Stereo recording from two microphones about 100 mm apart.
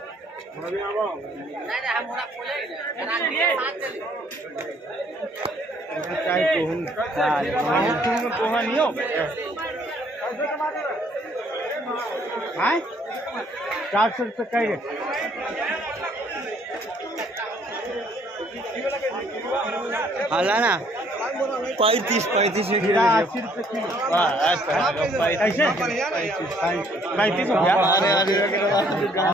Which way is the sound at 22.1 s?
90° right.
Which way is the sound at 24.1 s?
10° left (ahead or behind).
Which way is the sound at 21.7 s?
70° right (ahead or behind).